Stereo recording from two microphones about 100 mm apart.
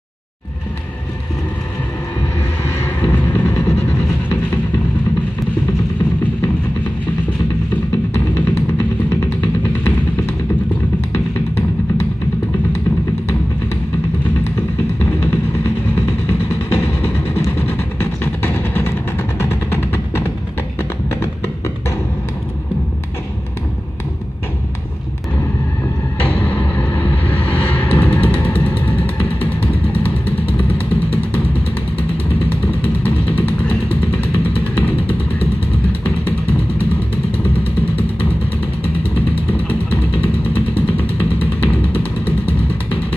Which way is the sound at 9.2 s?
20° left (ahead or behind).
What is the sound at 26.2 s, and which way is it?
Music, 15° left (ahead or behind).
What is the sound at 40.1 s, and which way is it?
Vehicle, 65° left (ahead or behind).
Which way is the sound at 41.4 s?
15° left (ahead or behind).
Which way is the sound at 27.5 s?
15° left (ahead or behind).